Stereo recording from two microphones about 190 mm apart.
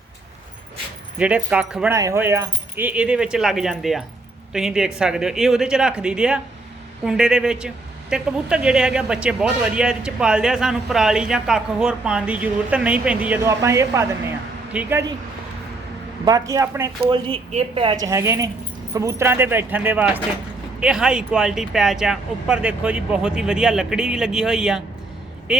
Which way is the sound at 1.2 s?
5° right (ahead or behind).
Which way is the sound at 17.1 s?
25° right (ahead or behind).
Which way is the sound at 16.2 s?
20° right (ahead or behind).